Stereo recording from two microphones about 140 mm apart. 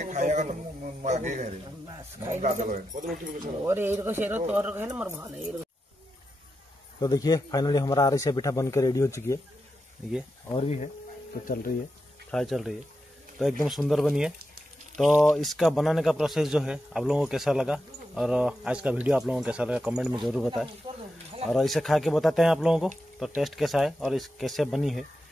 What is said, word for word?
तो देखिए फाइनली हमारा आरिसिया पिठा बन के रेडी हो चुकी है। देखिए और भी है तो चल रही है, फ्राई चल रही है, तो एकदम सुंदर बनी है। तो इसका बनाने का प्रोसेस जो है आप लोगों को कैसा लगा और आज का वीडियो आप लोगों को कैसा लगा कमेंट में ज़रूर बताएं। और इसे खा के बताते हैं आप लोगों को तो टेस्ट कैसा है और इस कैसे बनी है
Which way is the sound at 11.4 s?
90° left.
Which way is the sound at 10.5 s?
45° left (ahead or behind).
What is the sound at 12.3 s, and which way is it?
Speech, centre (ahead or behind).